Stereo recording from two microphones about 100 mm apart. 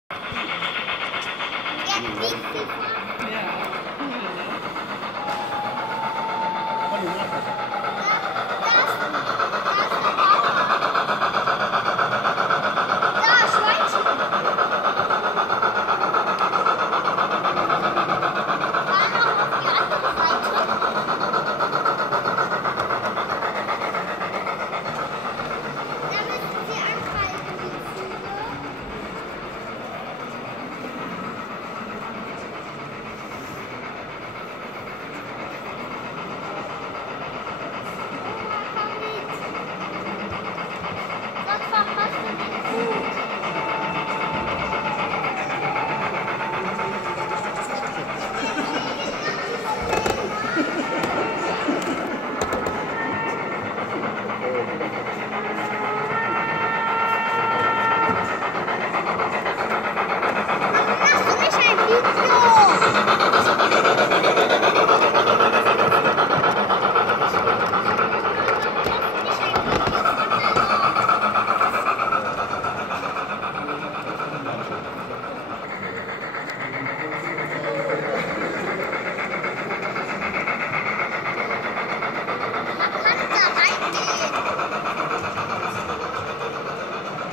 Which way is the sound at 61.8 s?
10° right (ahead or behind).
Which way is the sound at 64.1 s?
10° left (ahead or behind).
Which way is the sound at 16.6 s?
20° right (ahead or behind).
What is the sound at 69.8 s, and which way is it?
Vehicle, 30° right (ahead or behind).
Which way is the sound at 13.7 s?
25° right (ahead or behind).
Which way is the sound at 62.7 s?
Centre (ahead or behind).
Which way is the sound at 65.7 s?
20° right (ahead or behind).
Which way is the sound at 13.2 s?
30° right (ahead or behind).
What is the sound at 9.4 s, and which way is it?
Vehicle, 5° right (ahead or behind).